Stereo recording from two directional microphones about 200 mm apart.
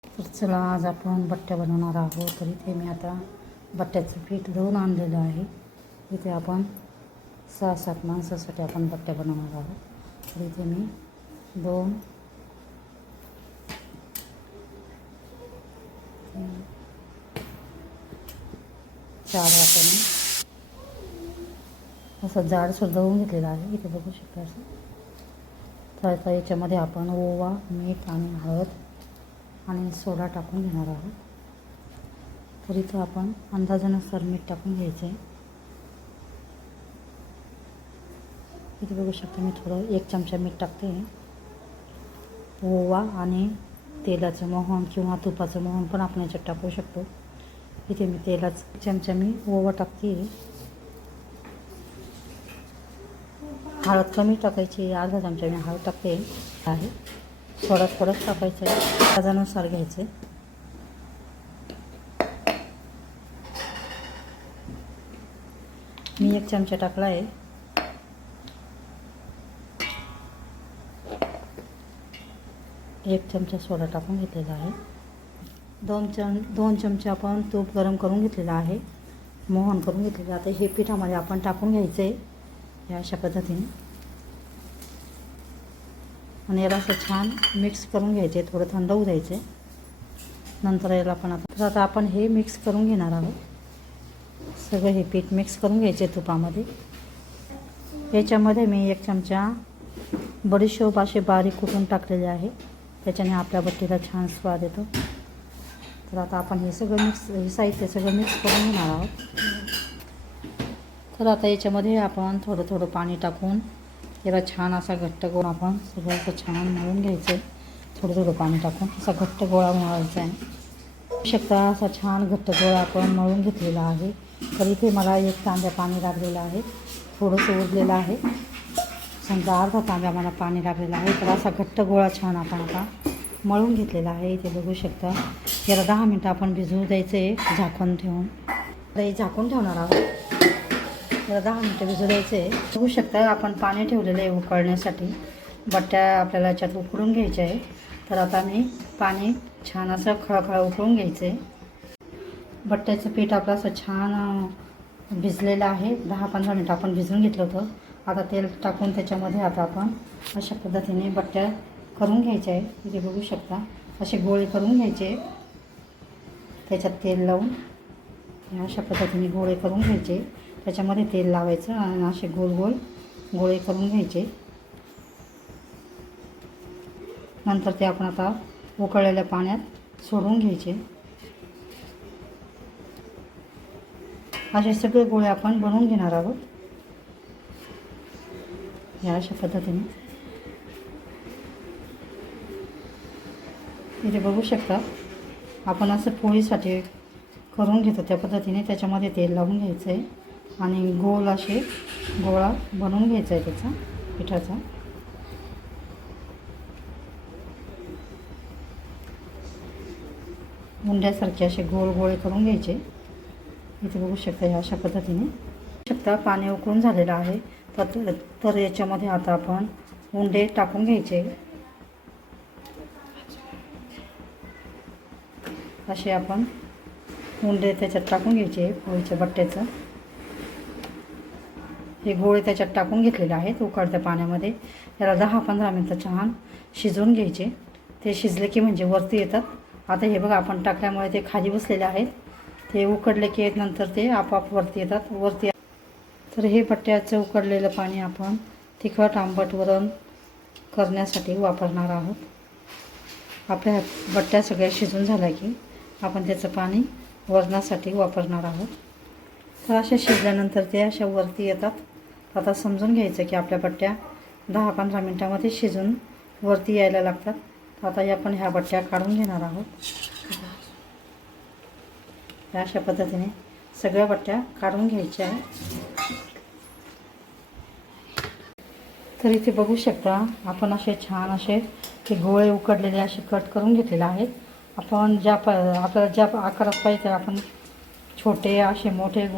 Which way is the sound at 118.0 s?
Centre (ahead or behind).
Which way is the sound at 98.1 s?
5° left (ahead or behind).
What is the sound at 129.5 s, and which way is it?
Speech, 10° left (ahead or behind).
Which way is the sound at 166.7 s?
15° right (ahead or behind).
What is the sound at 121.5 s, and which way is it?
A woman's voice, 25° left (ahead or behind).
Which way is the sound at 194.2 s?
Centre (ahead or behind).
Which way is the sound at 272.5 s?
5° left (ahead or behind).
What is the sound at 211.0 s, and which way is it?
A woman's voice, centre (ahead or behind).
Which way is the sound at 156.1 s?
Centre (ahead or behind).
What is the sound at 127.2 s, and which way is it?
Speech, 15° left (ahead or behind).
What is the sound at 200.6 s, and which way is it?
A woman's voice, centre (ahead or behind).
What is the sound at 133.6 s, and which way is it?
A woman's voice, centre (ahead or behind).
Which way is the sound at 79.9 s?
10° left (ahead or behind).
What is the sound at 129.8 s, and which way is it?
Speech, centre (ahead or behind).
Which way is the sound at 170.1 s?
5° left (ahead or behind).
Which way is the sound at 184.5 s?
Centre (ahead or behind).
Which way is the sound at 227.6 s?
Centre (ahead or behind).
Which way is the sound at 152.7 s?
Centre (ahead or behind).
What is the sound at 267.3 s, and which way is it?
Speech, centre (ahead or behind).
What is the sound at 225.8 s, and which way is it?
A woman's voice, 5° left (ahead or behind).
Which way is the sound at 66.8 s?
10° left (ahead or behind).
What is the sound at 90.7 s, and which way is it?
A woman's voice, centre (ahead or behind).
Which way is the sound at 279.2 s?
10° left (ahead or behind).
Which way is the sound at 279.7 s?
5° right (ahead or behind).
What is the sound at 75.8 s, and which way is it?
A woman's voice, centre (ahead or behind).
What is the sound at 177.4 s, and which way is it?
A woman's voice, centre (ahead or behind).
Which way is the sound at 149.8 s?
5° left (ahead or behind).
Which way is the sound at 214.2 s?
Centre (ahead or behind).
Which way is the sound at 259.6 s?
Centre (ahead or behind).